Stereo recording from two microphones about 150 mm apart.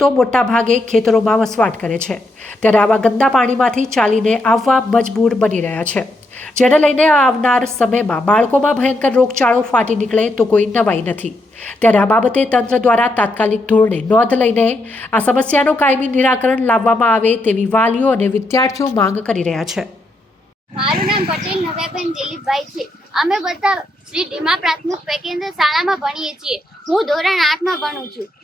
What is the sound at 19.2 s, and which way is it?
A child's voice, 5° left (ahead or behind).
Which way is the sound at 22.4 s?
Centre (ahead or behind).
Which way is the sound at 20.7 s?
35° right (ahead or behind).